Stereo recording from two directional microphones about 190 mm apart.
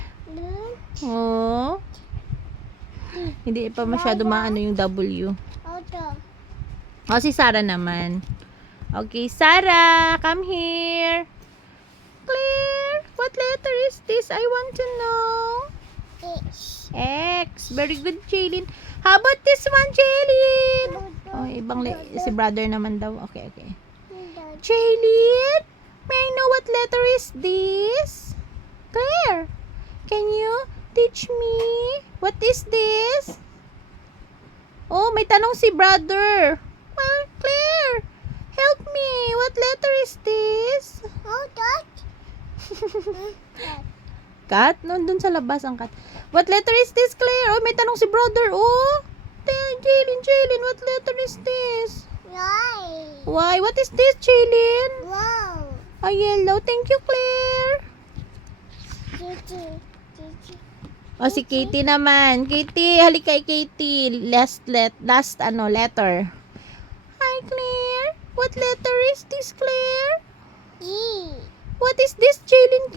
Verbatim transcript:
Oh. Hindi pa masyado maano yung W. Oh, si Sarah naman. Okay, Sarah, come here. Claire, what letter is this? I want to know. X. X. Very good, Jaylin. How about this one, Jaylin? Oh, ibang si brother naman daw. Okay, okay. Jaylin, may I know what letter is this? Claire, can you teach me? What is this? Oh, may tanong si brother. Well, Claire, help me. What letter is this? Oh, cat. Cat? No, dun sa labas ang cat. What letter is this, Claire? Oh, may tanong si brother. Oh, Jaylin, Jaylin, what letter is this? Why? Why? What is this, Jaylin? Wow. A yellow. Thank you, Claire. Kitty. Kitty. Oh, si Katie naman. Katie, halika kay Katie. Last let, last ano, letter. Hi, Claire. What letter is this, Claire? E. What is this, Jaylin?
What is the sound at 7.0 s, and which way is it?
Speech, 10° right (ahead or behind).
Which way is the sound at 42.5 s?
15° right (ahead or behind).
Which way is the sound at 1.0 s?
10° right (ahead or behind).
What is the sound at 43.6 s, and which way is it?
Speech, 15° right (ahead or behind).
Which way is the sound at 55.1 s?
35° left (ahead or behind).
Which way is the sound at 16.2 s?
25° left (ahead or behind).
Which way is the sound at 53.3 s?
15° right (ahead or behind).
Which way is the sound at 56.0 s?
15° right (ahead or behind).